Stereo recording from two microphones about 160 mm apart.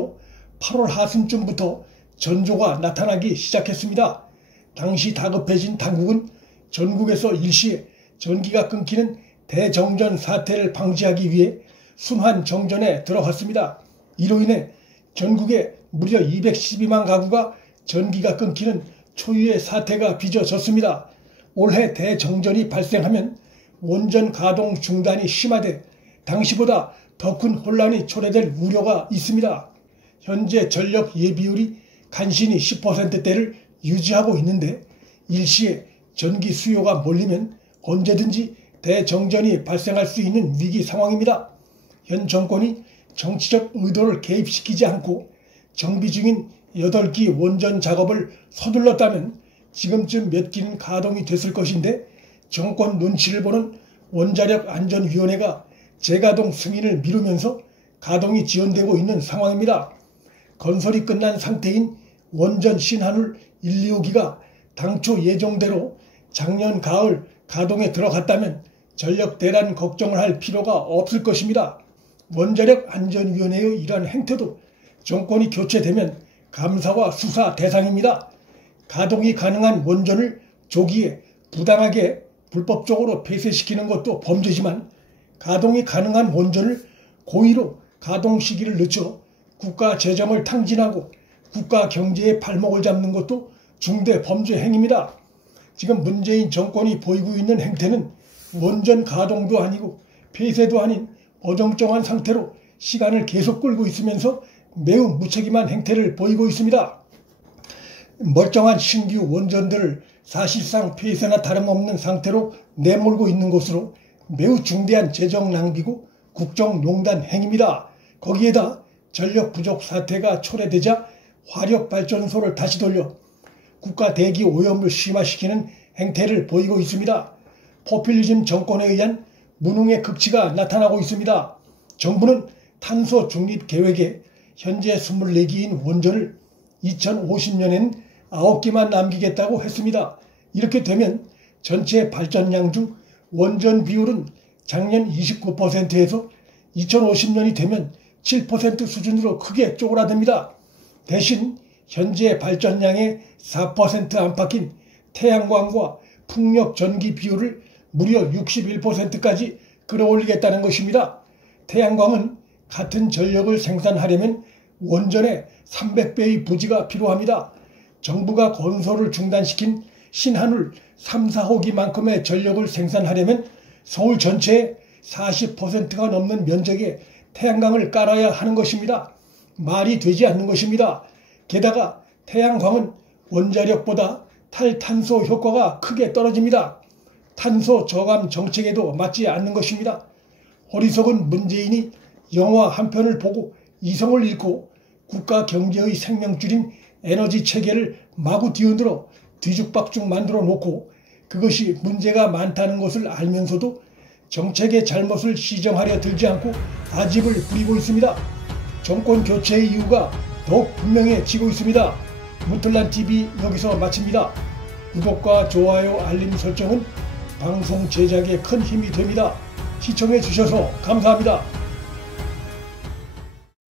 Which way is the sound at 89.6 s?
45° right (ahead or behind).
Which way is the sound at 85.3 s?
45° right (ahead or behind).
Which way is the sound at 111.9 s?
40° right (ahead or behind).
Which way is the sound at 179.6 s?
40° right (ahead or behind).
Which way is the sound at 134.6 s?
40° right (ahead or behind).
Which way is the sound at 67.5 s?
40° right (ahead or behind).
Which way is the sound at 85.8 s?
45° right (ahead or behind).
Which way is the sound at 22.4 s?
40° right (ahead or behind).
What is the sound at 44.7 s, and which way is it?
Speech, 45° right (ahead or behind).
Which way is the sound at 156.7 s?
40° right (ahead or behind).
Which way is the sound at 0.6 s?
40° right (ahead or behind).